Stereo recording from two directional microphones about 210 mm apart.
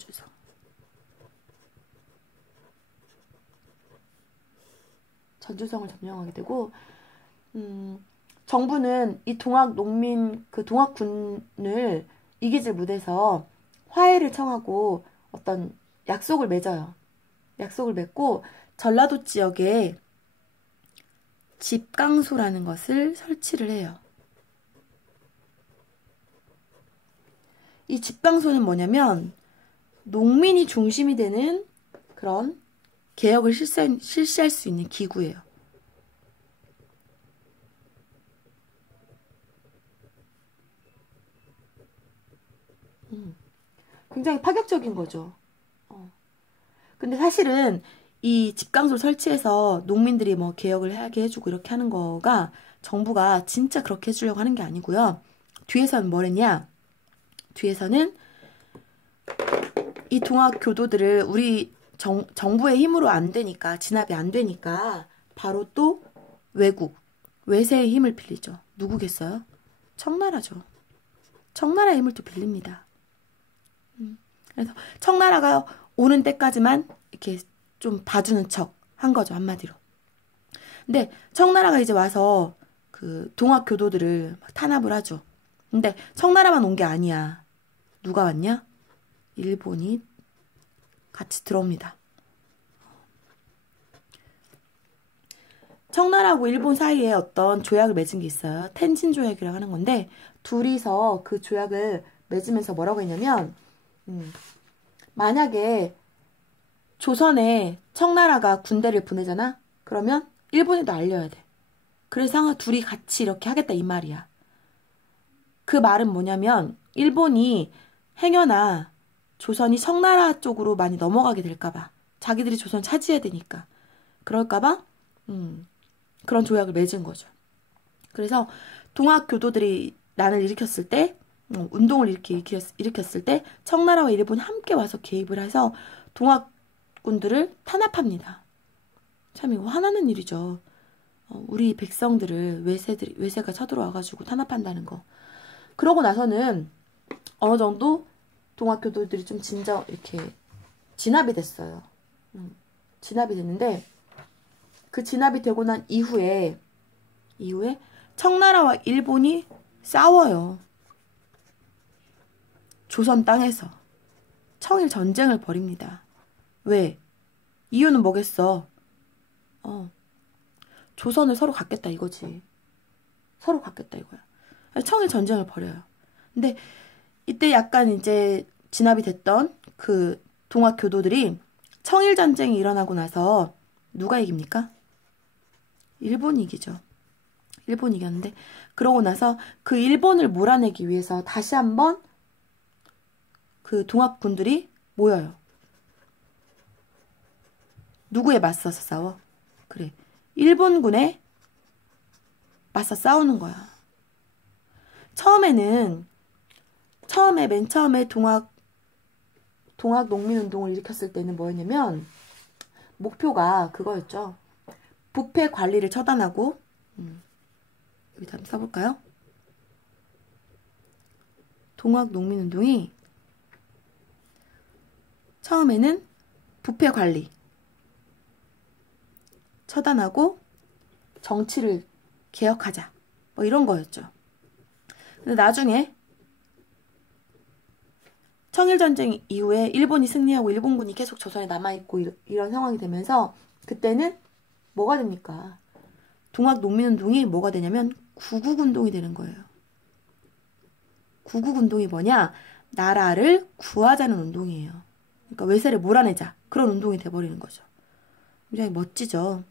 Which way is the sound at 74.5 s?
35° left (ahead or behind).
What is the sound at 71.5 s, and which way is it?
Speech, 40° left (ahead or behind).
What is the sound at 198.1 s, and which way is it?
Speech, 35° left (ahead or behind).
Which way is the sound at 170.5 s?
30° left (ahead or behind).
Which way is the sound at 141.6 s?
30° left (ahead or behind).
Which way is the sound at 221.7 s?
40° left (ahead or behind).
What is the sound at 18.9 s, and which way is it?
A woman's voice, 30° left (ahead or behind).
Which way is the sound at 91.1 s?
35° left (ahead or behind).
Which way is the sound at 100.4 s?
15° left (ahead or behind).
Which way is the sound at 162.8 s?
35° left (ahead or behind).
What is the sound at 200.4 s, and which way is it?
Speech, 35° left (ahead or behind).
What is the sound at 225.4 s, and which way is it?
Speech, 40° left (ahead or behind).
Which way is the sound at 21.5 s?
40° left (ahead or behind).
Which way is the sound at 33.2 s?
35° left (ahead or behind).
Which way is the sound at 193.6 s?
30° left (ahead or behind).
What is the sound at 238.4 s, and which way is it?
Speech, 35° left (ahead or behind).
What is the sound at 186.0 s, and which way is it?
Speech, 35° left (ahead or behind).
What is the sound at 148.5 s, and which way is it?
Speech, 15° left (ahead or behind).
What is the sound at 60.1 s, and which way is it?
Speech, 35° left (ahead or behind).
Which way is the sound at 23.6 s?
35° left (ahead or behind).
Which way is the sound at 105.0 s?
20° left (ahead or behind).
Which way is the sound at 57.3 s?
35° left (ahead or behind).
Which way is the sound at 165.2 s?
35° left (ahead or behind).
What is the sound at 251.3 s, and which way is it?
Speech, 40° left (ahead or behind).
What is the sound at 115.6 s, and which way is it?
Speech, 25° left (ahead or behind).